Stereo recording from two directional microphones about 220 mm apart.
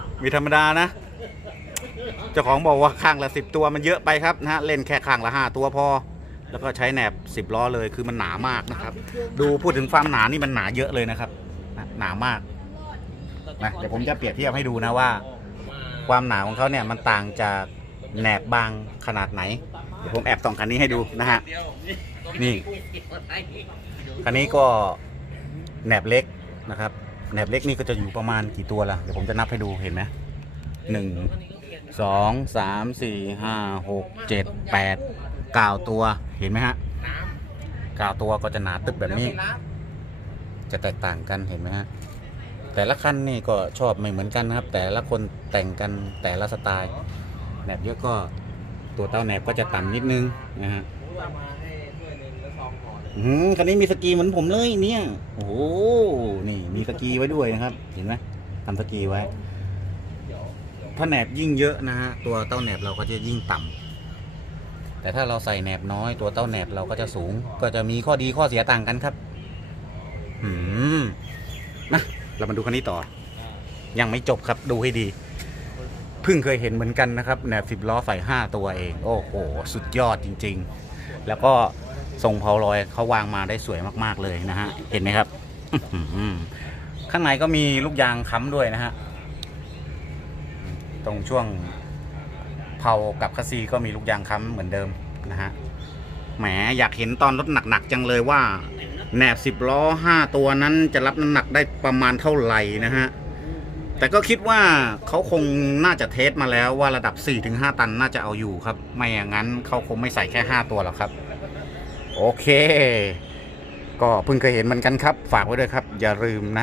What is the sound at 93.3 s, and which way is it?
A man's voice, 10° left (ahead or behind).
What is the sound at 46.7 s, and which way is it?
Speech, 20° right (ahead or behind).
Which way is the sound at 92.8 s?
5° left (ahead or behind).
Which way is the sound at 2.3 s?
5° right (ahead or behind).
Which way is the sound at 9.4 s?
15° left (ahead or behind).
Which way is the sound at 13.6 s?
15° left (ahead or behind).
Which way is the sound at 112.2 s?
10° left (ahead or behind).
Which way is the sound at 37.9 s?
5° right (ahead or behind).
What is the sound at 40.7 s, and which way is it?
A man's voice, 15° right (ahead or behind).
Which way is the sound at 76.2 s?
5° right (ahead or behind).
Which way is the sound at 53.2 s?
40° right (ahead or behind).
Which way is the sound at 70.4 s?
20° right (ahead or behind).